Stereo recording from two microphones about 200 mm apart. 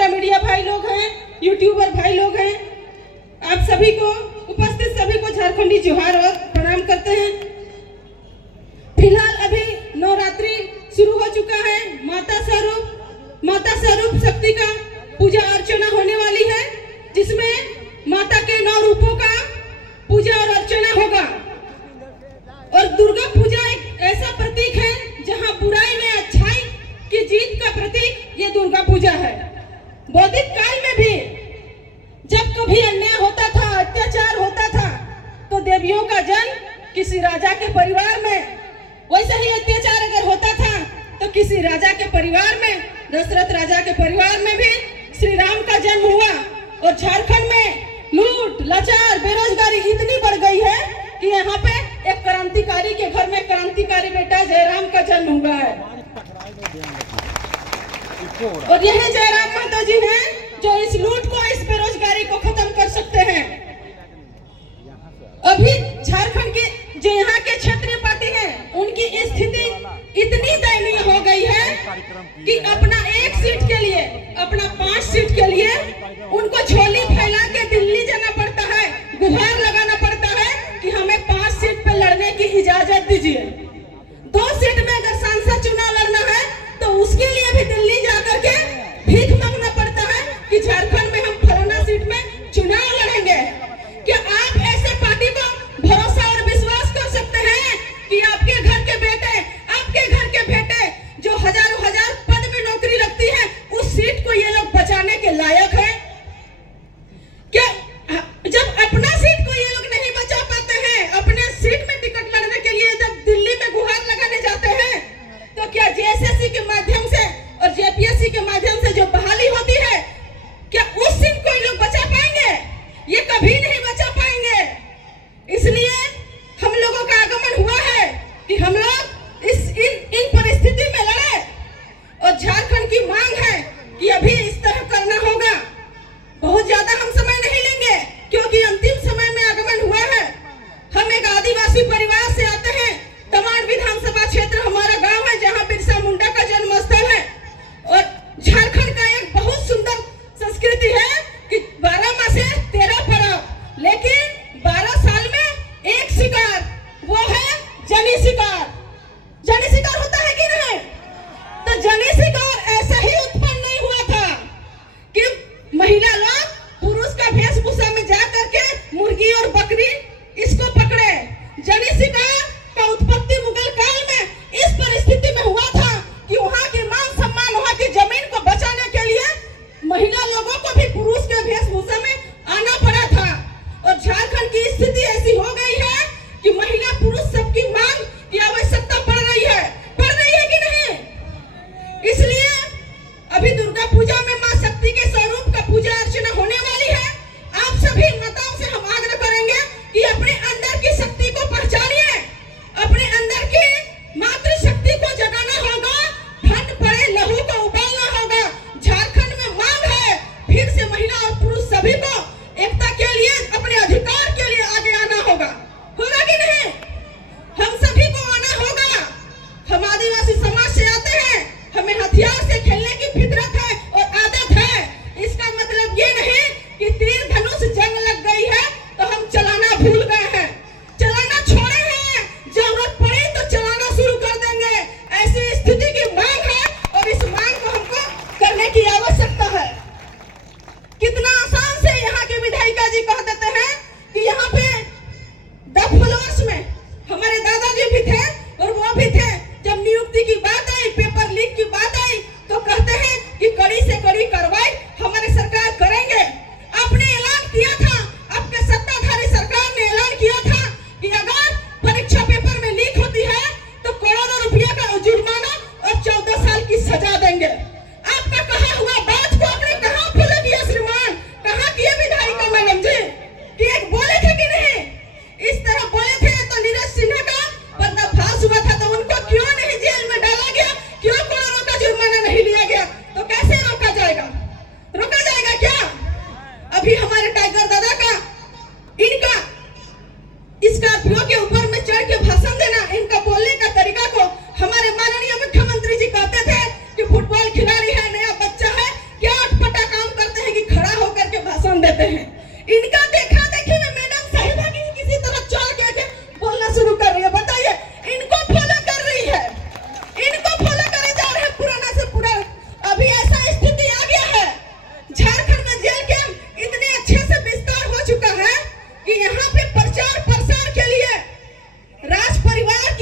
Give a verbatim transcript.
Media भाई लोग हैं, यूट्यूबर भाई लोग हैं, आप सभी को उपस्थित सभी को झारखंडी जोहार और प्रणाम करते हैं। फिलहाल अभी नवरात्रि शुरू हो चुका है। माता स्वरूप माता स्वरूप शक्ति का पूजा अर्चना होने वाली है, जिसमें माता के नौ रूपों का पूजा और अर्चना होगा। और दुर्गा पूजा एक ऐसा प्रतीक है जहां बुराई में अच्छाई की जीत का प्रतीक ये दुर्गा पूजा है। वैदिक काल में भी जब कभी अन्याय होता था, अत्याचार होता था, तो देवियों का जन्म किसी राजा के परिवार में, वैसे ही अत्याचार अगर होता था तो किसी राजा के परिवार में, दशरथ राजा के परिवार में भी श्री राम का जन्म हुआ। और झारखंड में लूट, लाचार, बेरोजगारी इतनी बढ़ गई है कि यहाँ पे एक क्रांतिकारी के घर में क्रांतिकारी बेटा जयराम का जन्म हुआ है। और यही जयराम माता जी हैं जो इस लूट को, इस बेरोजगारी को खत्म कर सकते हैं। अभी झारखंड के जो यहाँ के क्षेत्रीय पार्टी हैं, उनकी स्थिति इतनी दयनीय हो गई है कि अपना एक सीट के लिए, अपना पांच सीट के लिए उनको झोली फैला के दिल्ली जाना पड़ता है, गुहार लगाना पड़ता है कि हमें पांच सीट पे लड़ने की इजाजत दीजिए। दो सीट में अगर सांसद चुनाव लड़ना है तो उसके लिए भी दिल्ली जाकर के भीख मांगना पड़ता है कि झारखंड में हम फलाना सीट में चुनाव लड़ेंगे। क्या आप ऐसे पार्टी को भरोसा और विश्वास कर सकते हैं कि आपके घर के बेटे, आपके घर के बेटे जो हजारों हजार पद में नौकरी लगती है, उस सीट को ये लोग बचाने के लायक है? क्या जब अपना सीट को ये लोग नहीं बचा पाते हैं, अपने सीट में टिकट लड़ने के लिए जब दिल्ली में गुहार लगाने जाते हैं, तो क्या जेएसएससी के माध्यम से और जेपीएससी के माध्यम से जो बहाली होती है, क्या उस सीट को ये लोग बचा पाएंगे? ये कभी नहीं बचा पाएंगे। इसलिए हम लोगों का आगमन हुआ है कि हम लोग इस इन इन परिस्थिति में लड़े। और झारखंड की मांग है कि अभी इस तरह करना होगा। बहुत ज्यादा हम समय नहीं लेंगे क्योंकि अंतिम समय में आगमन हुआ है। हम एक आदिवासी परिवार से आते हैं। तमाड़ विधानसभा क्षेत्र हमारा गांव है, जहां बिरसा मुंडा का जन्म स्थल है। और झारखंड का एक बहुत सुंदर संस्कृति है कि बारह मासे तेरह पर्व, लेकिन बारह साल में एक शिकार, वो है जनी शिकार। जनी शिकार होता है कि नहीं? तो जनी शिकार ऐसा ही उत्पन्न नहीं हुआ था। कि महिला लोग पुरुष का वेशभूषा में जा करके मुर्गी और बकरी इसको पकड़े। जनी शिकार का उत्पत्ति मुगल काल में इस परिस्थिति में हुआ था कि वहाँ की मान सम्मान, वहाँ की जमीन को बचाने के लिए महिला लोगों को भी पुरुष के वेशभूषा में आना पड़ा था। और झारखंड की स्थिति ऐसी हो गई है कि महिला पुरुष सबकी मांग की आवश्यकता पड़ रही है, पड़ रही है कि नहीं? इसलिए अभी दुर्गा पूजा में मां शक्ति के स्वरूप का पूजा अर्चना होने वाली है। आप सभी माताओं से हम आग्रह करेंगे कि अपने अंदर की शक्ति को पहचानिए, अपने अंदर की मातृ शक्ति को जगाना होगा, ठंड पड़े लहू को उबालना होगा। झारखंड में मांग है फिर से महिला और पुरुष सभी को एकता के लिए, अपने अधिकार के लिए आगे आना होगा, होगा कि नहीं? हम सभी को आना होगा। हम आदिवासी समाज से आते हैं, हमें हथियार से खेलने की फितरत है और आदत है। इसका मतलब ये नहीं कि तीर धनुष जंग लग गई है तो हम चलाना भूल गए हैं, चलाना छोड़े हैं। जरूरत पड़े तो चलाना शुरू कर देंगे। ऐसी स्थिति की मांग है और इस मांग को हमको करने की आवश्यकता है। कितना आसान से यहाँ के विधायिका जी कह देते हैं कि यहाँ पे द फॉलोअर्स में हमारे दादाजी भी थे और वो भी थे। जब नियुक्ति की बात आई, पेपर लीक की बात आई तो कहते हैं कि कड़ी से कड़ी कार्रवाई हमारी सरकार करेंगे। आपने ऐलान किया था, आपके सत्ताधारी सरकार ने ऐलान किया था कि अगर परीक्षा पेपर में लीक होती है तो करोड़ों रुपया का जुर्माना और चौदह साल की सजा देंगे। आपका कहा हुआ बात को आपने कहाँ फॉलो किया श्रीमान? कहाँ किया विधायिका मैडम जी? कि एक बोले थे कि नहीं? इस तरह बोले थे तो नीरज सिन्हा का पर्दाफाश हुआ था तो उनको क्यों नहीं जेल में डाला गया? क्यों करोड़ों का जुर्माना नहीं लिया गया? तो कैसे रोका जाएगा? रोका जाएगा क्या? अभी हमारे टाइगर दादा का इनका स्कॉर्पियो के ऊपर में चढ़ के भाषण देना, इनका बोलने का तरीका को हमारे माननीय मुख्यमंत्री जी कहते थे कि फुटबॉल खिलाड़ी है, नया बच्चा है, क्या अटपटा काम करते हैं कि खड़ा होकर के भाषण देते हैं। इनका देखा देखी में मैडम साहिबा की किसी तरह चल के बोलना शुरू कर रही है। बताइए, इनको फॉलो कर रही है, इनको फॉलो करे जा रहे हैं पुराना से पूरा। अभी ऐसा स्थिति आ गया है झारखंड में, जेल के इतने अच्छे से विस्तार हो चुका है कि यहाँ पे प्रचार प्रसार के लिए राज परिवार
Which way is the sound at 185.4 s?
50° left (ahead or behind).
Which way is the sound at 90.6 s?
55° left (ahead or behind).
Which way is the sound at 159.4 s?
20° left (ahead or behind).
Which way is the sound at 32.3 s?
30° left (ahead or behind).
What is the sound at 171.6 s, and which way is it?
Music, 50° right (ahead or behind).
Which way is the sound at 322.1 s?
40° right (ahead or behind).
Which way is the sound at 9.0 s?
45° left (ahead or behind).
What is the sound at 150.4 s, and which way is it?
Chuckle, 55° left (ahead or behind).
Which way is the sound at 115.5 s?
45° left (ahead or behind).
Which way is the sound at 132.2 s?
50° left (ahead or behind).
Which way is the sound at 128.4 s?
50° left (ahead or behind).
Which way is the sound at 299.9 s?
50° left (ahead or behind).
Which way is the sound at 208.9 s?
55° left (ahead or behind).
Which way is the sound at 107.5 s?
55° left (ahead or behind).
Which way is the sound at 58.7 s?
20° left (ahead or behind).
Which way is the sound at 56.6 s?
20° right (ahead or behind).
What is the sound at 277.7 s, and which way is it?
Music, 55° left (ahead or behind).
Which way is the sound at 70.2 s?
55° left (ahead or behind).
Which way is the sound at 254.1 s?
55° left (ahead or behind).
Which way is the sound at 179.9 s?
25° left (ahead or behind).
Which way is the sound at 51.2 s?
Centre (ahead or behind).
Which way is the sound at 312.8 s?
20° right (ahead or behind).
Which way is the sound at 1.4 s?
35° left (ahead or behind).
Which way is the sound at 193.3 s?
55° left (ahead or behind).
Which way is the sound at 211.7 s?
55° left (ahead or behind).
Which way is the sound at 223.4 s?
55° left (ahead or behind).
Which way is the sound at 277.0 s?
55° left (ahead or behind).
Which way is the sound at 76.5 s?
50° left (ahead or behind).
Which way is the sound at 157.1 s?
45° left (ahead or behind).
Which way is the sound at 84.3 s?
50° left (ahead or behind).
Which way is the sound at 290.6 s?
50° left (ahead or behind).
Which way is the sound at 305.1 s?
30° left (ahead or behind).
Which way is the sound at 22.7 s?
45° left (ahead or behind).